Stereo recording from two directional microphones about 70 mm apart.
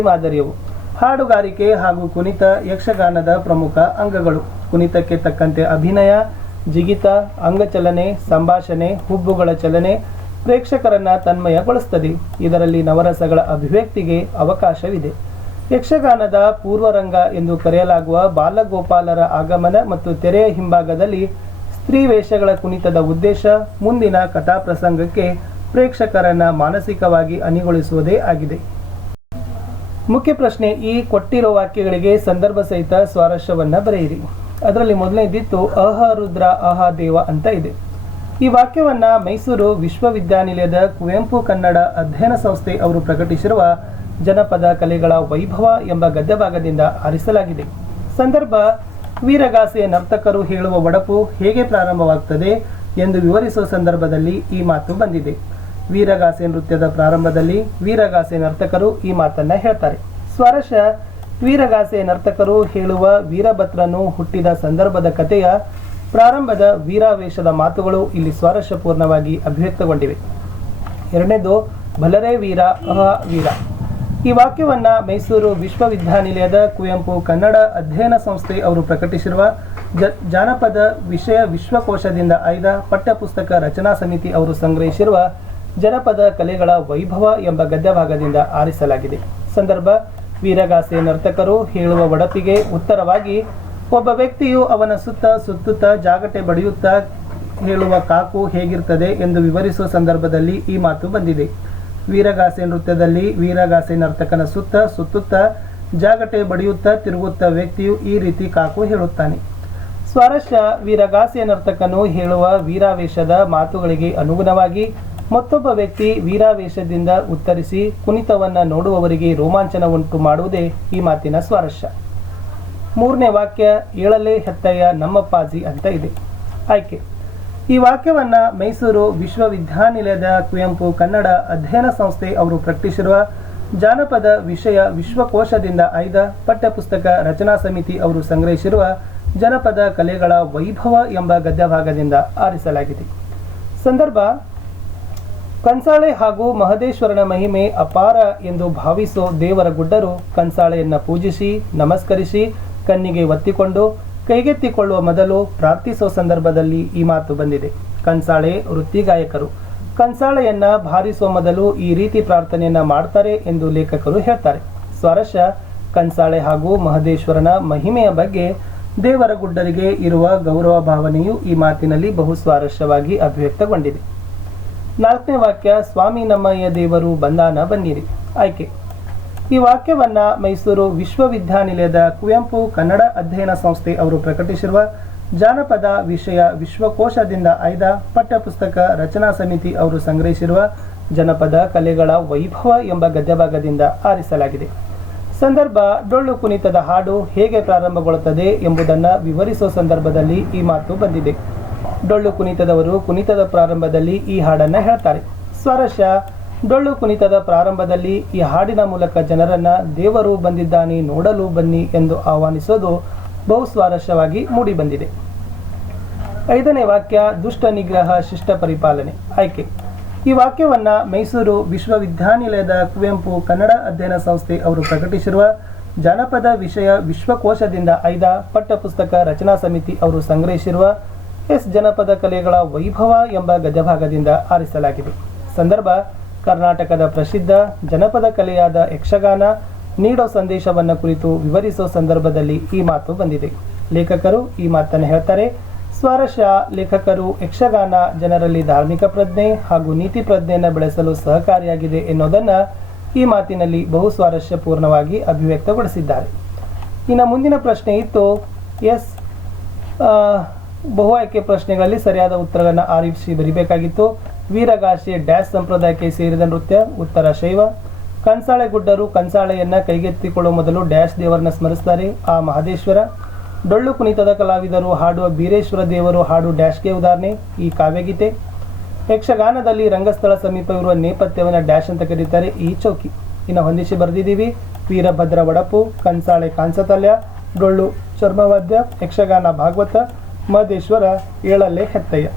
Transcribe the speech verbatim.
ಮಾದರಿಯವು. ಹಾಡುಗಾರಿಕೆ ಹಾಗೂ ಕುಣಿತ ಯಕ್ಷಗಾನದ ಪ್ರಮುಖ ಅಂಗಗಳು. ಕುಣಿತಕ್ಕೆ ತಕ್ಕಂತೆ ಅಭಿನಯ, ಜಿಗಿತ, ಅಂಗಚಲನೆ, ಸಂಭಾಷಣೆ, ಹುಬ್ಬುಗಳ ಚಲನೆ ಪ್ರೇಕ್ಷಕರನ್ನ ತನ್ಮಯಗೊಳಿಸುತ್ತದೆ. ಇದರಲ್ಲಿ ನವರಸಗಳ ಅಭಿವ್ಯಕ್ತಿಗೆ ಅವಕಾಶವಿದೆ. ಯಕ್ಷಗಾನದ ಪೂರ್ವರಂಗ ಎಂದು ಕರೆಯಲಾಗುವ ಬಾಲಗೋಪಾಲರ ಆಗಮನ ಮತ್ತು ತೆರೆಯ ಹಿಂಭಾಗದಲ್ಲಿ ಸ್ತ್ರೀ ವೇಷಗಳ ಕುಣಿತದ ಉದ್ದೇಶ ಮುಂದಿನ ಕಥಾಪ್ರಸಂಗಕ್ಕೆ ಪ್ರೇಕ್ಷಕರನ್ನ ಮಾನಸಿಕವಾಗಿ ಅಣಿಗೊಳಿಸುವುದೇ ಆಗಿದೆ. ಮುಖ್ಯ ಪ್ರಶ್ನೆ, ಈ ಕೊಟ್ಟಿರೋ ವಾಕ್ಯಗಳಿಗೆ ಸಂದರ್ಭ ಸಹಿತ ಸ್ವಾರಸ್ಯವನ್ನ ಬರೆಯಿರಿ. ಅದರಲ್ಲಿ ಮೊದಲನೇದಿತ್ತು ಅಹ ರುದ್ರ ಅಹ ದೇವ ಅಂತ ಇದೆ. ಈ ವಾಕ್ಯವನ್ನ ಮೈಸೂರು ವಿಶ್ವವಿದ್ಯಾನಿಲಯದ ಕುವೆಂಪು ಕನ್ನಡ ಅಧ್ಯಯನ ಸಂಸ್ಥೆ ಅವರು ಪ್ರಕಟಿಸಿರುವ ಜನಪದ ಕಲೆಗಳ ವೈಭವ ಎಂಬ ಗದ್ಯಭಾಗದಿಂದ ಆರಿಸಲಾಗಿದೆ. ಸಂದರ್ಭ, ವೀರಗಾಸೆಯ ನರ್ತಕರು ಹೇಳುವ ಒಡಪು ಹೇಗೆ ಪ್ರಾರಂಭವಾಗ್ತದೆ ಎಂದು ವಿವರಿಸುವ ಸಂದರ್ಭದಲ್ಲಿ ಈ ಮಾತು ಬಂದಿದೆ. ವೀರಗಾಸೆ ನೃತ್ಯದ ಪ್ರಾರಂಭದಲ್ಲಿ ವೀರಗಾಸೆ ನರ್ತಕರು ಈ ಮಾತನ್ನ ಹೇಳ್ತಾರೆ. ಸ್ವಾರಸ್ಯ, ವೀರಗಾಸೆ ನರ್ತಕರು ಹೇಳುವ ವೀರಭದ್ರನು ಹುಟ್ಟಿದ ಸಂದರ್ಭದ ಕಥೆಯ ಪ್ರಾರಂಭದ ವೀರಾವೇಶದ ಮಾತುಗಳು ಇಲ್ಲಿ ಸ್ವಾರಸ್ಯಪೂರ್ಣವಾಗಿ ಅಭಿವ್ಯಕ್ತಗೊಂಡಿವೆ. ಎರಡನೇದು ಬಲರೇ ವೀರ ಅಹ ವೀರ. ಈ ವಾಕ್ಯವನ್ನ ಮೈಸೂರು ವಿಶ್ವವಿದ್ಯಾನಿಲಯದ ಕುವೆಂಪು ಕನ್ನಡ ಅಧ್ಯಯನ ಸಂಸ್ಥೆ ಅವರು ಪ್ರಕಟಿಸಿರುವ ಜ ಜಾನಪದ ವಿಷಯ ವಿಶ್ವಕೋಶದಿಂದ ಆಯ್ದ ಪಠ್ಯಪುಸ್ತಕ ರಚನಾ ಸಮಿತಿ ಅವರು ಸಂಗ್ರಹಿಸಿರುವ ಜನಪದ ಕಲೆಗಳ ವೈಭವ ಎಂಬ ಗದ್ಯಭಾಗದಿಂದ ಆರಿಸಲಾಗಿದೆ. ಸಂದರ್ಭ, ವೀರಗಾಸೆ ನರ್ತಕರು ಹೇಳುವ ಒಡಪಿಗೆ ಉತ್ತರವಾಗಿ ಒಬ್ಬ ವ್ಯಕ್ತಿಯು ಅವನ ಸುತ್ತ ಸುತ್ತುತ್ತಾ ಜಾಗಟೆ ಬಡಿಯುತ್ತಾ ಹೇಳುವ ಕಾಕು ಹೇಗಿರ್ತದೆ ಎಂದು ವಿವರಿಸುವ ಸಂದರ್ಭದಲ್ಲಿ ಈ ಮಾತು ಬಂದಿದೆ. ವೀರಗಾಸೆ ನೃತ್ಯದಲ್ಲಿ ವೀರಗಾಸೆ ನರ್ತಕನ ಸುತ್ತ ಸುತ್ತುತ್ತಾ ಜಾಗಟೆ ಬಡಿಯುತ್ತಾ ತಿರುಗುತ್ತಾ ವ್ಯಕ್ತಿಯು ಈ ರೀತಿ ಕಾಕು ಹೇಳುತ್ತಾನೆ. ಸ್ವಾರಸ್ಯ, ವೀರಗಾಸೆ ನರ್ತಕನು ಹೇಳುವ ವೀರಾವೇಶದ ಮಾತುಗಳಿಗೆ ಅನುಗುಣವಾಗಿ ಮತ್ತೊಬ್ಬ ವ್ಯಕ್ತಿ ವೀರಾವೇಶದಿಂದ ಉತ್ತರಿಸಿ ಕುಣಿತವನ್ನ ನೋಡುವವರಿಗೆ ರೋಮಾಂಚನ ಉಂಟು ಮಾಡುವುದೇ ಈ ಮಾತಿನ ಸ್ವಾರಸ್ಯ. ಮೂರನೇ ವಾಕ್ಯ, ಏಳಲೇ ಹೆತ್ತಯ್ಯ ನಮ್ಮಪ್ಪಾಜಿ ಅಂತ ಇದೆ. ಆಯ್ಕೆ, ಈ ವಾಕ್ಯವನ್ನ ಮೈಸೂರು ವಿಶ್ವವಿದ್ಯಾನಿಲಯದ ಕುವೆಂಪು ಕನ್ನಡ ಅಧ್ಯಯನ ಸಂಸ್ಥೆ ಅವರು ಪ್ರಕಟಿಸಿರುವ ಜಾನಪದ ವಿಷಯ ವಿಶ್ವಕೋಶದಿಂದ ಆಯ್ದ ಪಠ್ಯಪುಸ್ತಕ ರಚನಾ ಸಮಿತಿ ಅವರು ಸಂಗ್ರಹಿಸಿರುವ ಜನಪದ ಕಲೆಗಳ ವೈಭವ ಎಂಬ ಗದ್ಯಭಾಗದಿಂದ ಆರಿಸಲಾಗಿದೆ. ಸಂದರ್ಭ, ಕಂಸಾಳೆ ಹಾಗೂ ಮಹದೇಶ್ವರನ ಮಹಿಮೆ ಅಪಾರ ಎಂದು ಭಾವಿಸೋ ದೇವರ ಗುಡ್ಡರು ಕಂಸಾಳೆಯನ್ನ ಪೂಜಿಸಿ ನಮಸ್ಕರಿಸಿ ಕಣ್ಣಿಗೆ ಒತ್ತಿಕೊಂಡು ಕೈಗೆತ್ತಿಕೊಳ್ಳುವ ಮೊದಲು ಪ್ರಾರ್ಥಿಸುವ ಸಂದರ್ಭದಲ್ಲಿ ಈ ಮಾತು ಬಂದಿದೆ. ಕಂಸಾಳೆ ವೃತ್ತಿಗಾಯಕರು ಕಂಸಾಳೆಯನ್ನ ಭಾರಿಸುವ ಮೊದಲು ಈ ರೀತಿ ಪ್ರಾರ್ಥನೆಯನ್ನ ಮಾಡ್ತಾರೆ ಎಂದು ಲೇಖಕರು ಹೇಳ್ತಾರೆ. ಸ್ವಾರಸ್ಯ, ಕಂಸಾಳೆ ಹಾಗೂ ಮಹದೇಶ್ವರನ ಮಹಿಮೆಯ ಬಗ್ಗೆ ದೇವರ ಗುಡ್ಡರಿಗೆ ಇರುವ ಗೌರವ ಭಾವನೆಯು ಈ ಮಾತಿನಲ್ಲಿ ಬಹು ಸ್ವಾರಸ್ಯವಾಗಿ ಅಭಿವ್ಯಕ್ತಗೊಂಡಿದೆ. ನಾಲ್ಕನೇ ವಾಕ್ಯ, ಸ್ವಾಮಿ ನಮ್ಮಯ್ಯ ದೇವರು ಬಂದಾನ ಬನ್ನಿರಿ. ಆಯ್ಕೆ, ಈ ವಾಕ್ಯವನ್ನ ಮೈಸೂರು ವಿಶ್ವವಿದ್ಯಾನಿಲಯದ ಕುವೆಂಪು ಕನ್ನಡ ಅಧ್ಯಯನ ಸಂಸ್ಥೆ ಅವರು ಪ್ರಕಟಿಸಿರುವ ಜಾನಪದ ವಿಷಯ ವಿಶ್ವಕೋಶದಿಂದ ಆಯ್ದ ಪಠ್ಯಪುಸ್ತಕ ರಚನಾ ಸಮಿತಿ ಅವರು ಸಂಗ್ರಹಿಸಿರುವ ಜನಪದ ಕಲೆಗಳ ವೈಭವ ಎಂಬ ಗದ್ಯಭಾಗದಿಂದ ಆರಿಸಲಾಗಿದೆ. ಸಂದರ್ಭ, ಡೊಳ್ಳು ಕುಣಿತದ ಹಾಡು ಹೇಗೆ ಪ್ರಾರಂಭಗೊಳ್ಳುತ್ತದೆ ಎಂಬುದನ್ನು ವಿವರಿಸುವ ಸಂದರ್ಭದಲ್ಲಿ ಈ ಮಾತು ಬಂದಿದೆ. ಡೊಳ್ಳು ಕುಣಿತದವರು ಕುಣಿತದ ಪ್ರಾರಂಭದಲ್ಲಿ ಈ ಹಾಡನ್ನ ಹೇಳ್ತಾರೆ. ಸ್ವಾರಸ್ಯ, ಡೊಳ್ಳು ಕುಣಿತದ ಪ್ರಾರಂಭದಲ್ಲಿ ಈ ಹಾಡಿನ ಮೂಲಕ ಜನರನ್ನ ದೇವರು ಬಂದಿದ್ದಾನೆ ನೋಡಲು ಬನ್ನಿ ಎಂದು ಆಹ್ವಾನಿಸೋದು ಬಹು ಸ್ವಾರಸ್ಯವಾಗಿ ಮೂಡಿ ಬಂದಿದೆ. ಐದನೇ ವಾಕ್ಯ, ದುಷ್ಟ ನಿಗ್ರಹ ಶಿಷ್ಟ ಪರಿಪಾಲನೆ. ಆಯ್ಕೆ, ಈ ವಾಕ್ಯವನ್ನ ಮೈಸೂರು ವಿಶ್ವವಿದ್ಯಾನಿಲಯದ ಕುವೆಂಪು ಕನ್ನಡ ಅಧ್ಯಯನ ಸಂಸ್ಥೆ ಅವರು ಪ್ರಕಟಿಸಿರುವ ಜಾನಪದ ವಿಷಯ ವಿಶ್ವಕೋಶದಿಂದ ಆಯ್ದ ಪಠ್ಯಪುಸ್ತಕ ರಚನಾ ಸಮಿತಿ ಅವರು ಸಂಗ್ರಹಿಸಿರುವ ಎಸ್ ಜನಪದ ಕಲೆಗಳ ವೈಭವ ಎಂಬ ಗದ್ಯಭಾಗದಿಂದ ಆರಿಸಲಾಗಿದೆ. ಸಂದರ್ಭ, ಕರ್ನಾಟಕದ ಪ್ರಸಿದ್ಧ ಜನಪದ ಕಲೆಯಾದ ಯಕ್ಷಗಾನ ನೀಡೋ ಸಂದೇಶವನ್ನು ಕುರಿತು ವಿವರಿಸುವ ಸಂದರ್ಭದಲ್ಲಿ ಈ ಮಾತು ಬಂದಿದೆ. ಲೇಖಕರು ಈ ಮಾತನ್ನು ಹೇಳ್ತಾರೆ. ಸ್ವಾರಸ್ಯ, ಲೇಖಕರು ಯಕ್ಷಗಾನ ಜನರಲ್ಲಿ ಧಾರ್ಮಿಕ ಪ್ರಜ್ಞೆ ಹಾಗೂ ನೀತಿ ಪ್ರಜ್ಞೆಯನ್ನು ಬೆಳೆಸಲು ಸಹಕಾರಿಯಾಗಿದೆ ಎನ್ನುವುದನ್ನು ಈ ಮಾತಿನಲ್ಲಿ ಬಹು ಸ್ವಾರಸ್ಯಪೂರ್ಣವಾಗಿ ಅಭಿವ್ಯಕ್ತಗೊಳಿಸಿದ್ದಾರೆ. ಇನ್ನು ಮುಂದಿನ ಪ್ರಶ್ನೆ ಇತ್ತು, ಎಸ್ ಬಹು ಆಯ್ಕೆ ಪ್ರಶ್ನೆಗಳಲ್ಲಿ ಸರಿಯಾದ ಉತ್ತರಗಳನ್ನು ಆರಿಸಿ ಬರೀಬೇಕಾಗಿತ್ತು. ವೀರಗಾಸೆ ಡ್ಯಾಶ್ ಸಂಪ್ರದಾಯಕ್ಕೆ ಸೇರಿದ ನೃತ್ಯ, ಉತ್ತರ ಶೈವ. ಕಂಸಾಳೆ ಗುಡ್ಡರು ಕಂಸಾಳೆಯನ್ನ ಕೈಗೆತ್ತಿಕೊಳ್ಳುವ ಮೊದಲು ಡ್ಯಾಶ್ ದೇವರನ್ನ ಸ್ಮರಿಸ್ತಾರೆ, ಆ ಮಹದೇಶ್ವರ. ಡೊಳ್ಳು ಕುಣಿತದ ಕಲಾವಿದರು ಹಾಡುವ ಬೀರೇಶ್ವರ ದೇವರು ಹಾಡು ಡ್ಯಾಶ್ಗೆ ಉದಾಹರಣೆ, ಈ ಕಾವ್ಯಗೀತೆ. ಯಕ್ಷಗಾನದಲ್ಲಿ ರಂಗಸ್ಥಳ ಸಮೀಪವಿರುವ ನೇಪಥ್ಯವನ್ನು ಡ್ಯಾಶ್ ಅಂತ ಕರೀತಾರೆ, ಈ ಚೌಕಿ. ಇನ್ನು ಹೊಂದಿಸಿ ಬರೆದಿದ್ದೀವಿ. ವೀರಭದ್ರ ಒಡಪು, ಕಂಸಾಳೆ ಕಾಂಸತಲ್ಯ, ಡೊಳ್ಳು ಚರ್ಮವಾದ್ಯ, ಯಕ್ಷಗಾನ ಭಾಗವತ, ಮಹದೇಶ್ವರ, ಏಳಲ್ಲೇ ಹೆತ್ತಯ್ಯ.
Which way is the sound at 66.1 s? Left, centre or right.
Centre.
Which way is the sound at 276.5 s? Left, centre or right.
Right.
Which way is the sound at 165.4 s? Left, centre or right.
Centre.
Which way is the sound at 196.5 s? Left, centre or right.
Centre.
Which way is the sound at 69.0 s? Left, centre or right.
Centre.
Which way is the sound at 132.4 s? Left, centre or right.
Centre.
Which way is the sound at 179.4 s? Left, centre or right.
Centre.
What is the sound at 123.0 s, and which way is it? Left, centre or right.
Speech, centre.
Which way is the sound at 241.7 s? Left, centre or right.
Right.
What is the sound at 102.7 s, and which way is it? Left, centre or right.
Speech, centre.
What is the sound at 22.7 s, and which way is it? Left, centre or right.
Speech, centre.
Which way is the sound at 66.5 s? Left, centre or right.
Centre.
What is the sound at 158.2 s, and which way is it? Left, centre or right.
Speech, centre.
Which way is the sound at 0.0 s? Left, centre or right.
Centre.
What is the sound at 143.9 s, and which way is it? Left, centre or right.
Speech, centre.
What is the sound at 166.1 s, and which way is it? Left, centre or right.
Speech, centre.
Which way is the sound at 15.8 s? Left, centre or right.
Right.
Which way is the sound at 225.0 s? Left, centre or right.
Right.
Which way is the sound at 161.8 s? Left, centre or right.
Centre.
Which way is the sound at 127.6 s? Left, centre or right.
Right.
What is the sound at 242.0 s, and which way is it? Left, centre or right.
Speech, centre.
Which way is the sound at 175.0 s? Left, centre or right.
Centre.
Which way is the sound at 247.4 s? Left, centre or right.
Centre.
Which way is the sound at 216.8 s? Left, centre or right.
Centre.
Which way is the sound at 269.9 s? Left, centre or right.
Centre.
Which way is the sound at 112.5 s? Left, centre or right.
Centre.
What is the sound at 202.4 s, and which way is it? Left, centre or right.
Speech, centre.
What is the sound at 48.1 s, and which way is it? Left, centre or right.
Speech, centre.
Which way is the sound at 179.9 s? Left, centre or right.
Centre.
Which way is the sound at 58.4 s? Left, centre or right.
Centre.